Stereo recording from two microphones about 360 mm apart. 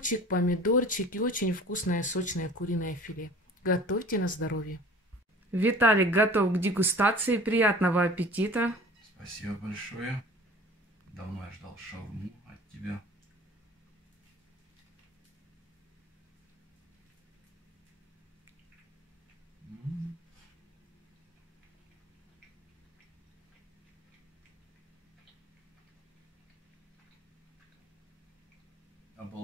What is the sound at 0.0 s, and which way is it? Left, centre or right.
Speech, left.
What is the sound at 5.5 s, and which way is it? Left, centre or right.
Speech, centre.